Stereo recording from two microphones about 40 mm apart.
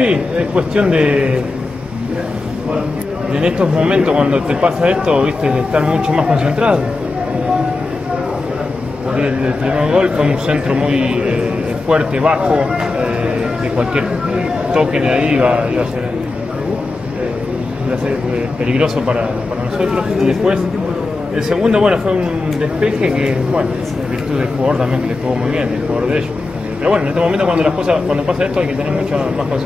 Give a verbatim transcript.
Sí, es cuestión de, de en estos momentos cuando te pasa esto, viste, de estar mucho más concentrado. Porque el, el primer gol fue un centro muy eh, fuerte, bajo, eh, de cualquier eh, toque de ahí iba, iba a ser, eh, iba a ser eh, peligroso para, para nosotros. Y después, el segundo, bueno, fue un despeje que, bueno, en virtud del jugador también que le jugó muy bien, el jugador de ellos. Pero bueno, en este momento cuando las cosas, cuando pasa esto hay que tener mucha más concentración.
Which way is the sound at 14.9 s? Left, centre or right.
Right.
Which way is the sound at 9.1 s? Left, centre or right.
Right.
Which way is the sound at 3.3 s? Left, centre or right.
Right.